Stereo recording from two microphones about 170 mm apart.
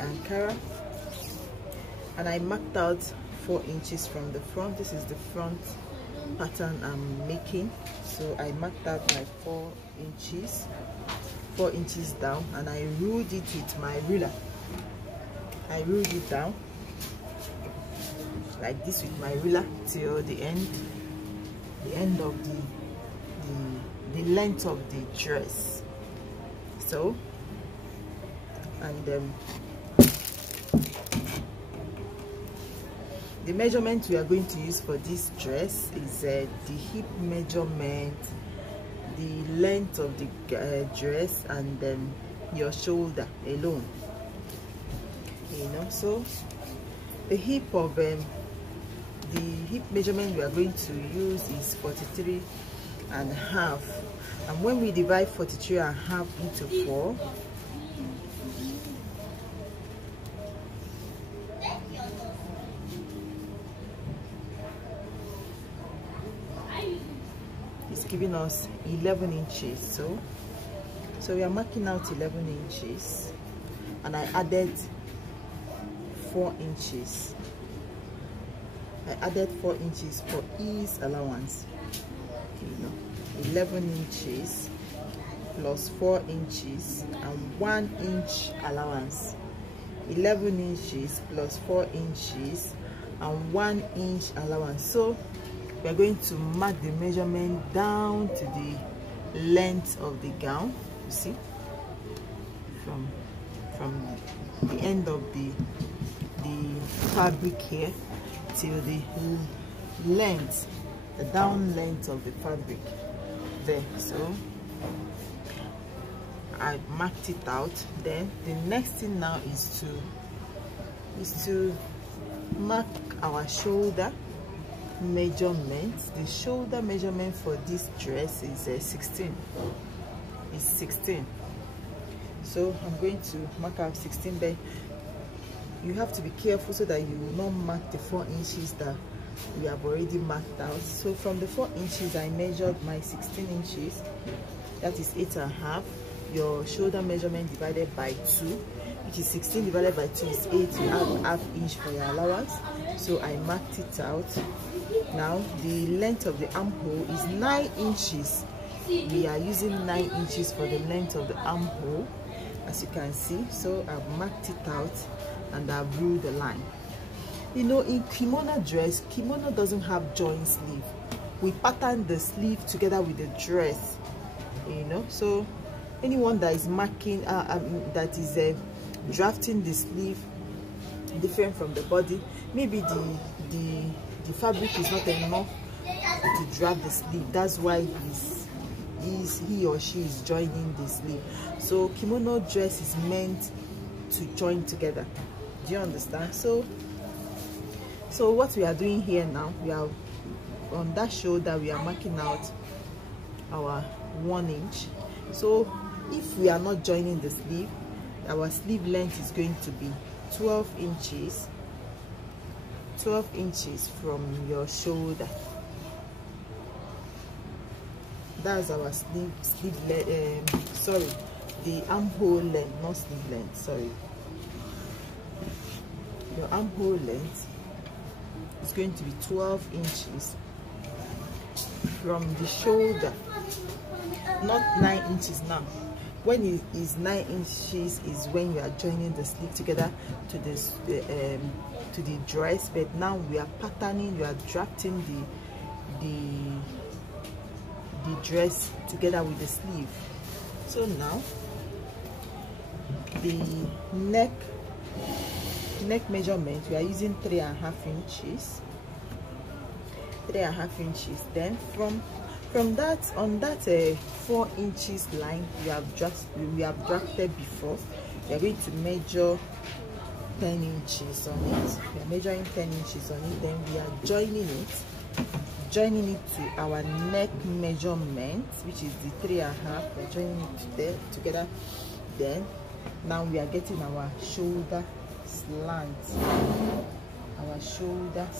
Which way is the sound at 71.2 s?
5° left (ahead or behind).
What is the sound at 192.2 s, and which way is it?
A woman's voice, 20° left (ahead or behind).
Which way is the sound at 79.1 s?
20° left (ahead or behind).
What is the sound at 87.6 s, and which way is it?
Music, 10° left (ahead or behind).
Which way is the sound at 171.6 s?
15° left (ahead or behind).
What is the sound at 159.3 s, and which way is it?
A woman's voice, centre (ahead or behind).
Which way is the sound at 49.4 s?
10° left (ahead or behind).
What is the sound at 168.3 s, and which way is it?
Speech, 25° left (ahead or behind).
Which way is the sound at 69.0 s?
10° left (ahead or behind).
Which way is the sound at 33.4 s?
10° left (ahead or behind).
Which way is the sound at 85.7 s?
10° left (ahead or behind).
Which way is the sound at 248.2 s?
10° left (ahead or behind).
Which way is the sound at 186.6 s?
15° left (ahead or behind).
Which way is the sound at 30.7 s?
40° left (ahead or behind).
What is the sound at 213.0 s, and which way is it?
Speech, 15° left (ahead or behind).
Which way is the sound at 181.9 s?
15° left (ahead or behind).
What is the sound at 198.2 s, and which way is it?
A woman's voice, 10° left (ahead or behind).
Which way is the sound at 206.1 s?
25° left (ahead or behind).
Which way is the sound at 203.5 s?
5° left (ahead or behind).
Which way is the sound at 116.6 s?
5° left (ahead or behind).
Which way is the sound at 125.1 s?
20° left (ahead or behind).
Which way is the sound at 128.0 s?
Centre (ahead or behind).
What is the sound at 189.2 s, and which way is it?
Speech, 20° left (ahead or behind).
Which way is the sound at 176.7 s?
10° left (ahead or behind).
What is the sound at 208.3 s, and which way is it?
A woman's voice, 5° left (ahead or behind).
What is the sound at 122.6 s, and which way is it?
A woman's voice, 25° left (ahead or behind).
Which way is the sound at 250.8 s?
45° left (ahead or behind).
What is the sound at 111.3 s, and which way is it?
Speech, 20° right (ahead or behind).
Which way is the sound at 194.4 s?
15° left (ahead or behind).